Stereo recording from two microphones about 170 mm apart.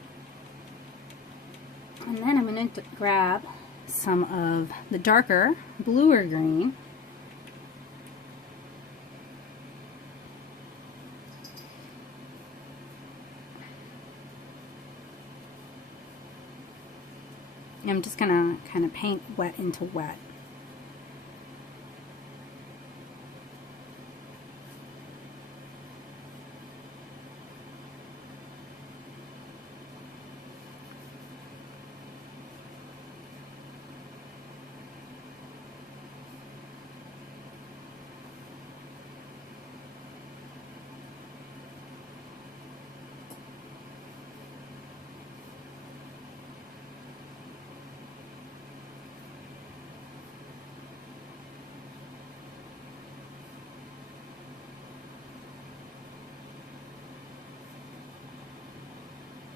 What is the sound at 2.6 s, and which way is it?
Speech, 30° left (ahead or behind).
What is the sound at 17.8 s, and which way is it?
A woman's voice, 50° left (ahead or behind).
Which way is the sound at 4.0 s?
50° left (ahead or behind).